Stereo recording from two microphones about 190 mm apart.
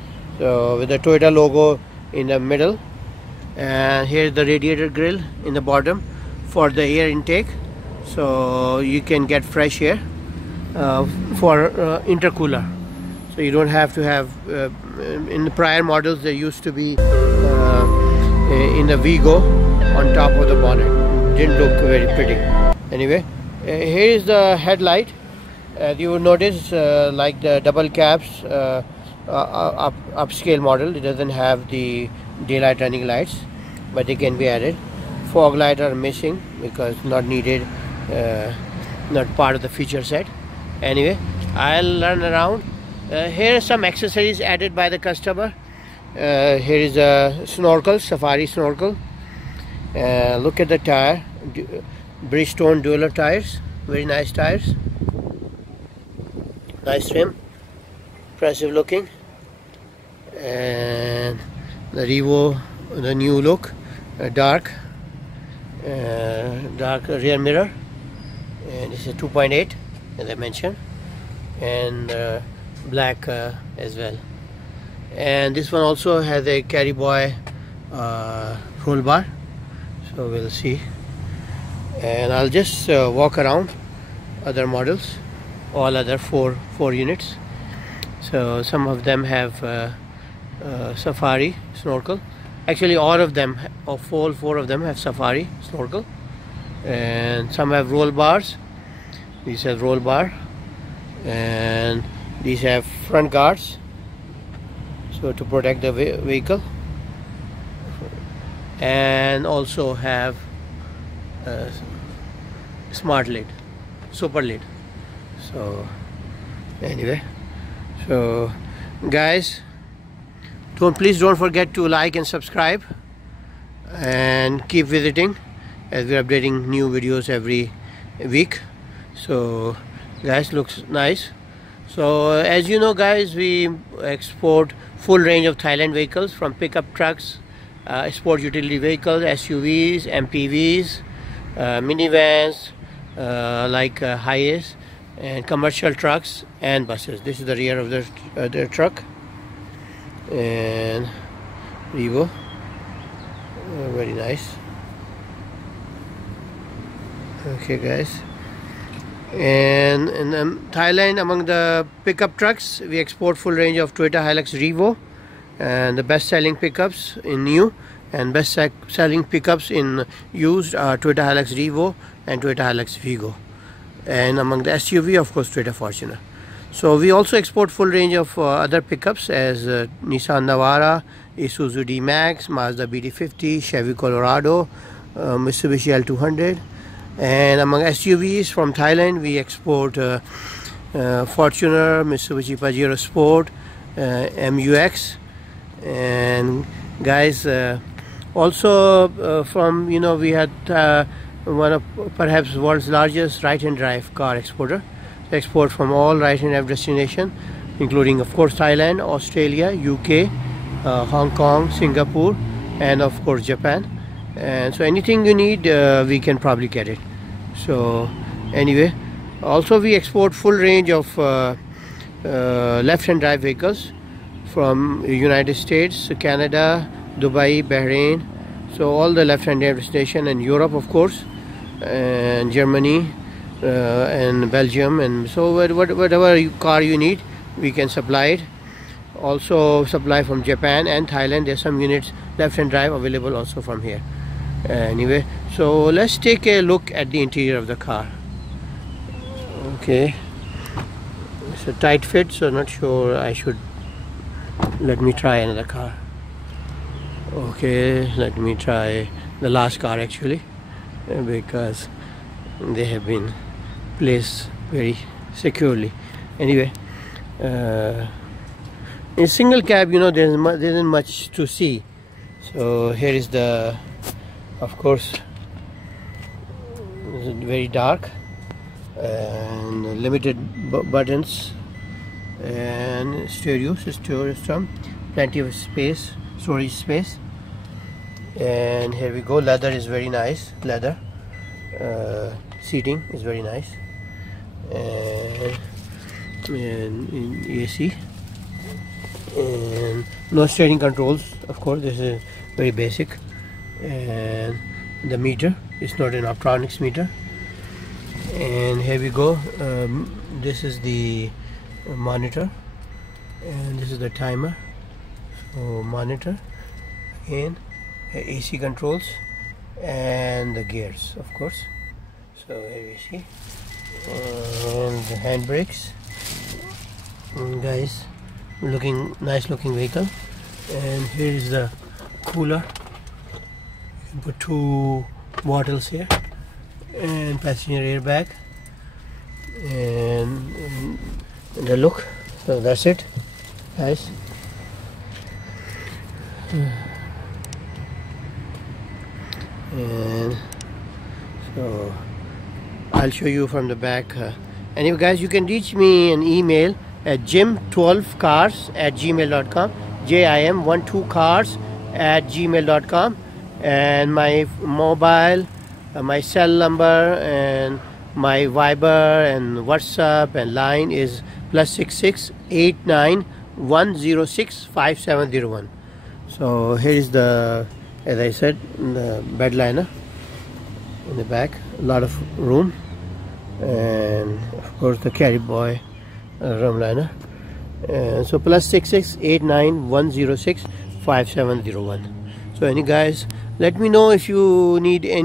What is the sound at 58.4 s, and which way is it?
Speech, centre (ahead or behind).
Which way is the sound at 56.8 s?
Centre (ahead or behind).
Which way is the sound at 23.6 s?
5° right (ahead or behind).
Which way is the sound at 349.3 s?
5° right (ahead or behind).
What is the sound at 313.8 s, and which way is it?
Speech, 15° left (ahead or behind).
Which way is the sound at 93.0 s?
5° right (ahead or behind).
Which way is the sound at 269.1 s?
10° left (ahead or behind).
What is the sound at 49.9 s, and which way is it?
Speech, 5° left (ahead or behind).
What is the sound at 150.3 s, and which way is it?
Speech, centre (ahead or behind).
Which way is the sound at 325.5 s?
15° left (ahead or behind).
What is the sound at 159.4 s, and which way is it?
Speech, 5° left (ahead or behind).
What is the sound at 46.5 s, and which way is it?
Speech, centre (ahead or behind).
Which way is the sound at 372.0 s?
Centre (ahead or behind).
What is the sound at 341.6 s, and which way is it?
Speech, centre (ahead or behind).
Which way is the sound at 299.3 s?
15° left (ahead or behind).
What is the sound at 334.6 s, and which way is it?
Speech, 15° left (ahead or behind).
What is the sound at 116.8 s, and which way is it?
Speech, 5° right (ahead or behind).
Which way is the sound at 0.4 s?
Centre (ahead or behind).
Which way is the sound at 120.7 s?
Centre (ahead or behind).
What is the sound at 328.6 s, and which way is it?
Speech, 5° right (ahead or behind).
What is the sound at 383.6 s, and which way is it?
Speech, 15° right (ahead or behind).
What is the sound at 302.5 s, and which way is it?
Speech, 5° left (ahead or behind).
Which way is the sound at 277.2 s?
5° left (ahead or behind).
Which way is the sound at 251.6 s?
5° left (ahead or behind).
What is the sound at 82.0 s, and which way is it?
Speech, centre (ahead or behind).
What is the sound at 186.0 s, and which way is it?
Speech, 15° right (ahead or behind).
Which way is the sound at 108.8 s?
5° left (ahead or behind).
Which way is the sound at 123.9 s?
Centre (ahead or behind).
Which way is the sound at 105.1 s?
5° right (ahead or behind).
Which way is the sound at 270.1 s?
15° left (ahead or behind).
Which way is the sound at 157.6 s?
5° left (ahead or behind).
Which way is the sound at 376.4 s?
15° left (ahead or behind).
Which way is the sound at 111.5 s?
5° left (ahead or behind).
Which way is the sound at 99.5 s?
5° right (ahead or behind).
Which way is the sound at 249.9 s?
Centre (ahead or behind).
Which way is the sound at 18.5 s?
Centre (ahead or behind).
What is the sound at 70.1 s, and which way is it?
Speech, 5° left (ahead or behind).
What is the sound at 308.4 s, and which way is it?
Speech, 10° left (ahead or behind).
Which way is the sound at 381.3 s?
5° left (ahead or behind).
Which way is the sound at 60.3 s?
10° right (ahead or behind).